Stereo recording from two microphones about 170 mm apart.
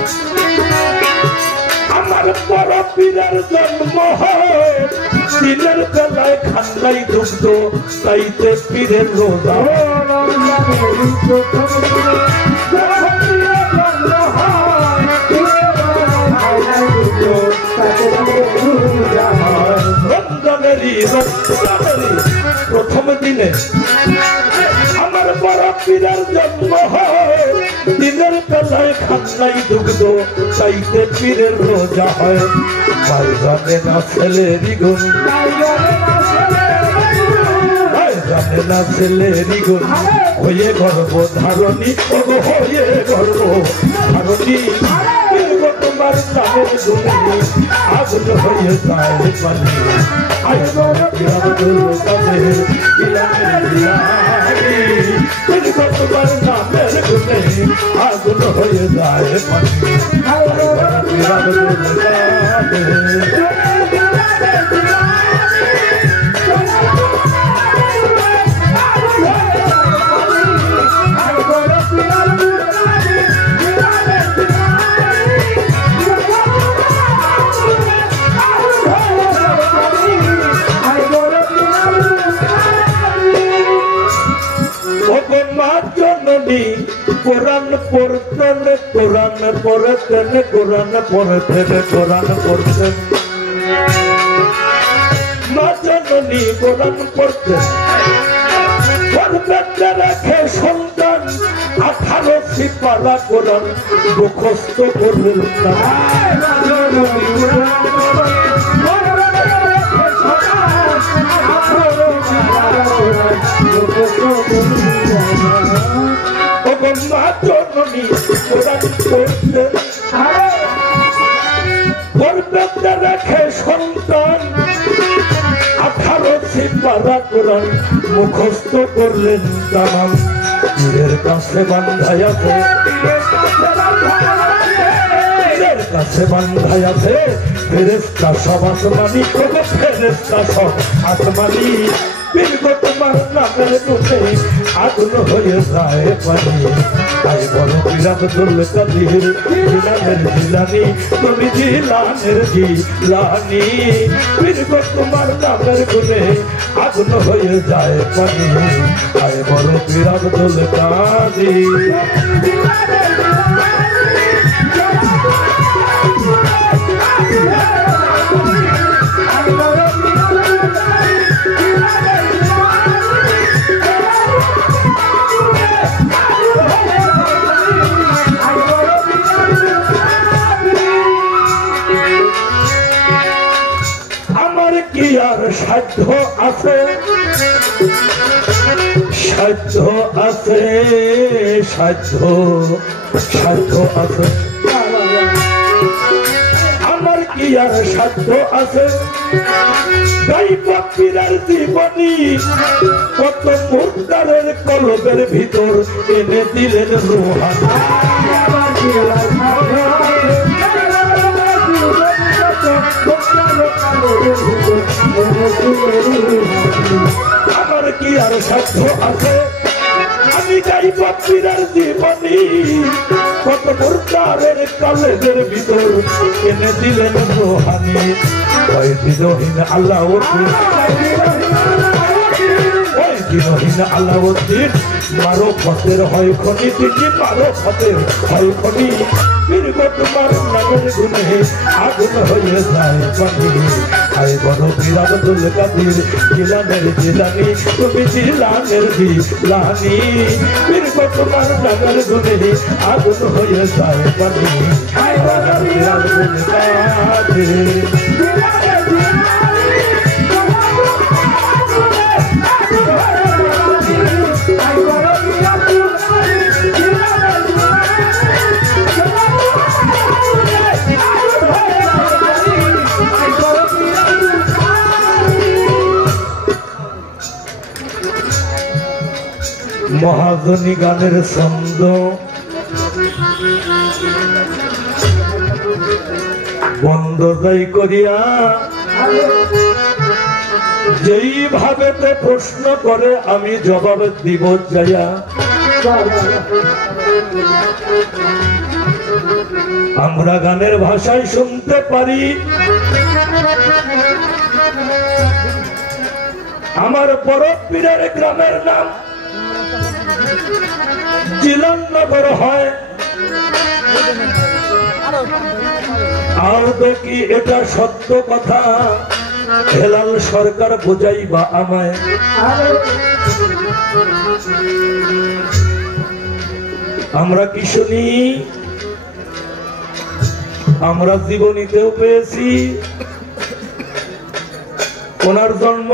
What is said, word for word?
আমার বড় পীরের জন্ম হয় দিনের বেলায় খান্দাই দুগ্ধ তাইতে পীরের রোজা প্রথম দিনে আমার বড় পীরের জন্ম হয় দিনের বেলায় খান্দাই দুগ্ধ তাইতে পীরের রোজা হয় ভাই জানে না ছেলেরই গুণ ভাই জানে না ছেলেরই গুণ হয়ে গর্ব ধারণী হয়ে গর্ব ধারণী তোমার নামের গুণে আগুন হয়ে যায় পানি তোমার নামের গুণে আগুন হয়ে যায় পানি কোরআন পড়তেন কোরআন পড়তেন কোরআন পড়তেন কোরআন পড়তেন মা জননী কোরআন পড়তেন পড়তে রেখে সন্তান আঠারো সিপারা কোরআন মুখস্থ করলেন না রেখে সন্তান আঠারো সিপারা কোরআন মুখস্থ করলেন তামাম পীরের কাছে বান্ধাই আছে পীরের কাছে বান্ধাই আছে ফেরেশতা সব আসমানি ফেরেশতা সব আসমানি পীর গো তোমার নামের গুণে আগুন হয়ে যায় পানি তাই বড় পীর আব্দুল কাদের জিলানের জিলানি তুমি জিলানের জিলানি পীর গো তোমার নামের গুণে আগুন হয়ে যায় পানি তাই বড় পীর আব্দুল কাদের আমার কি আর সাধ্য আছে, সাধ্য আছে, সাধ্য সাধ্য আছে, আমার কি আর সাধ্য আছে, গাইব পীরের জীবনী কত মুর্দারের কলবের ভিতর এনে দিলেন রোহান। আমার কি আর সাধ্য আছে, আমার কি আর সাধ্য আছে, আমি গাইব পীরের জীবনী কত মুর্দারের কলবের ভিতর এনে দিলেন রোহানি। ওই দিনহীন আল্লাহউদ্দিন, ওই দিনহীন আল্লাহউদ্দিন মারো ফতের হয় খনি, তিনি মারো ফতের হয় খনি, দীর্ঘ তোমার নামের গুণে আগুন হয়ে যায় পানি। আয় বড় পীর আব্দুল কাদের জিলানের জিলানি, তুমি জিলানের জিলানি, দীর্ঘ তোমার নামের গুণে আগুন হয়ে যায় পানি। আয় বড় পীর আব্দুল কাদের মহাজনী গানের ছন্দ, বন্ধ যাই করিয়া যেই ভাবেতে প্রশ্ন করে আমি জবাব দিব যাইয়া। আমরা গানের ভাষায় শুনতে পারি, আমার বড় পীরের গ্রামের নাম জিলাননগর হয়, আর দেখি এটা সত্য কথা হেলাল সরকার বুঝাইবা আমায়। আমরা কি শুনি, আমরা জীবনীতেও পেয়েছি ওনার জন্ম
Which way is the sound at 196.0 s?
45° left (ahead or behind).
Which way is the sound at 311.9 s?
45° left (ahead or behind).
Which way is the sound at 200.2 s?
45° left (ahead or behind).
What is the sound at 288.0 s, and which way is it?
A man's voice, 45° left (ahead or behind).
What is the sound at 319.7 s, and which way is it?
A man's voice, 45° left (ahead or behind).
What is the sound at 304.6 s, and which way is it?
Music, 50° left (ahead or behind).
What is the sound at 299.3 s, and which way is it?
A man's voice, 50° left (ahead or behind).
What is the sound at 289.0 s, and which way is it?
Accordion, 50° left (ahead or behind).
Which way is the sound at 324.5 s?
55° left (ahead or behind).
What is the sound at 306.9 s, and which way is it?
A man's voice, 45° left (ahead or behind).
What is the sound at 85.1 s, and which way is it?
Music, 45° left (ahead or behind).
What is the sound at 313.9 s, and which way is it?
Music, 45° left (ahead or behind).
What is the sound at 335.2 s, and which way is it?
A man's voice, 45° left (ahead or behind).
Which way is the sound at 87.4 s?
45° left (ahead or behind).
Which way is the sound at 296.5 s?
55° left (ahead or behind).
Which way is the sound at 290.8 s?
45° left (ahead or behind).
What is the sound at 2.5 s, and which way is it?
Music, 45° left (ahead or behind).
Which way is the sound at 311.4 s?
45° left (ahead or behind).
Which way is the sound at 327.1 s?
45° left (ahead or behind).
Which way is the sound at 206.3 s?
45° left (ahead or behind).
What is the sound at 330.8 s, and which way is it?
A man's voice, 45° left (ahead or behind).